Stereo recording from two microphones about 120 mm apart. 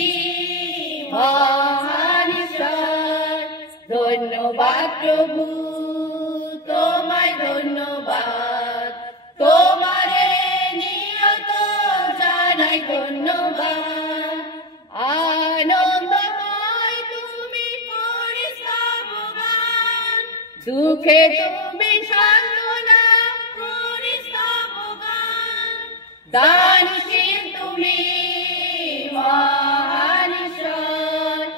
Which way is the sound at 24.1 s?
35° left (ahead or behind).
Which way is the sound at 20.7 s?
30° left (ahead or behind).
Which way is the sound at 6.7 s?
35° left (ahead or behind).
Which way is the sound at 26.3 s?
35° left (ahead or behind).